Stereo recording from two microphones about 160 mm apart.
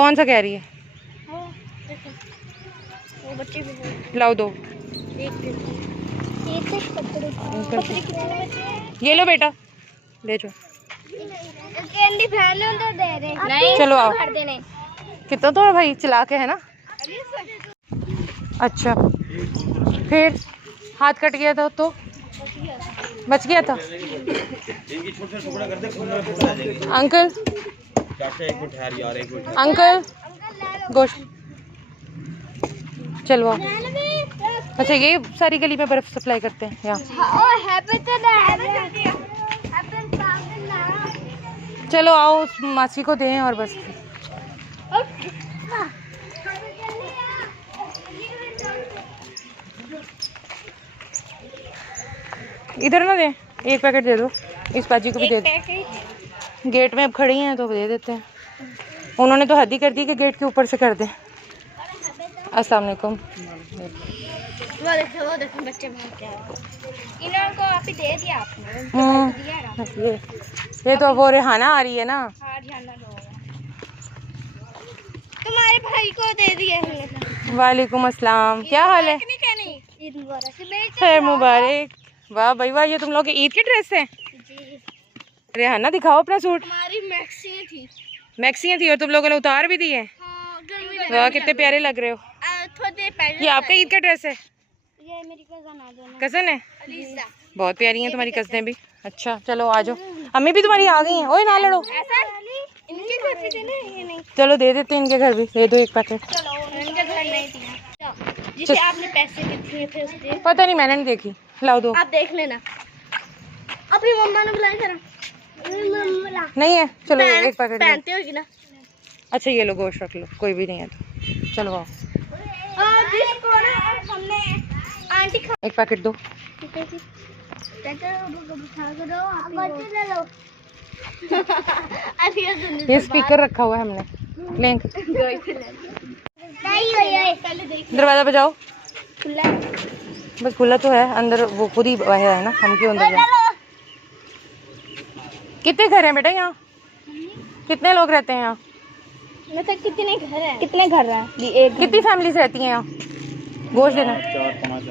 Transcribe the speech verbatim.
कौन सा कह रही है? वो बच्चे भी लाओ दो। एक ये लो बेटा, ले जाओ। कैंडी तो दे रहे नहीं, चलो आओ। कितना तो भाई चला के है ना। अच्छा फिर हाथ कट गया था तो बच गया था। अंकल अंकल गोश्त चलो। अच्छा ये सारी गली में बर्फ सप्लाई करते हैं यहाँ। चलो आओ मासी को दें और बस। इधर ना दें, एक पैकेट दे दो, इस बाजी को भी दे दो। गेट में अब खड़ी हैं तो दे देते हैं। उन्होंने तो हद ही कर दी कि गेट के ऊपर से कर दें। अस्सलाम वालेकुम। वो देखो वो देखो बच्चे भाग के आए। इनको आप ही दे दिया आपने। ये ये तो वो रेहाना आ रही है ना। हाँ रेहाना तुम्हारे भाई को दे दिया। वालेकुम अस्सलाम, क्या हाल है? खैर मुबारक। वाह भाई वाह, ये तुम लोग की ईद की ड्रेस है? रेहाना दिखाओ अपना सूट। हमारी मैक्सियां थी। मैक्सियां थी और तुम लोगों ने उतार भी दी है। वाह कितने प्यारे लग रहे हो। ये आपका ईद का ड्रेस है? ये मेरी कज़न कज़न है। बहुत प्यारी हैं तुम्हारी कज़नें भी। अच्छा चलो आ जाओ, अम्मी भी तुम्हारी आ गई हैं। ओए ना लड़ो, इनके घर पे देना है ये नहीं। चलो दे देते हैं, इनके घर भी दे दो एक पैकेट। चलो इनके घर नहीं दिया जिसे आपने पैसे कितने थे उसके पता नहीं, मैंने नहीं देखी। लाओ दो, आप देख लेना। अपनी मम्मा ने बुलाया जरा। नहीं है, चलो एक पैकेट पहनते होगी ना। अच्छा ये लो गोश्त रख लो, कोई भी नहीं है तो चलो आओ। एक पैकेट दो। ये स्पीकर रखा हुआ है हमने। लिंक दरवाजा बजाओ। बस खुला तो है, अंदर वो खुद ही है ना, हम क्यों अंदर जाए। कितने घर हैं बेटा यहाँ? कितने लोग रहते हैं यहाँ? मतलब कितने घर हैं? कितने घर हैं? एक कितनी फैमिलीज रहती हैं यहाँ? गोश्त देना।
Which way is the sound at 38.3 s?
45° right (ahead or behind).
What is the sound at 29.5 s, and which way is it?
Speech, 25° left (ahead or behind).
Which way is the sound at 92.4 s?
75° left (ahead or behind).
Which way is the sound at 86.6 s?
75° left (ahead or behind).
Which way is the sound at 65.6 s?
75° left (ahead or behind).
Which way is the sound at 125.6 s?
25° left (ahead or behind).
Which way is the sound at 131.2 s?
75° left (ahead or behind).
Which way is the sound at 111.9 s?
90° left.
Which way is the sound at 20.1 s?
10° right (ahead or behind).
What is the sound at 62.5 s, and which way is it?
Speech, 15° left (ahead or behind).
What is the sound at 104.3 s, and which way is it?
Speech, 10° left (ahead or behind).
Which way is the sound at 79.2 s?
60° left (ahead or behind).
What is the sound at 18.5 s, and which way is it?
Speech, 10° right (ahead or behind).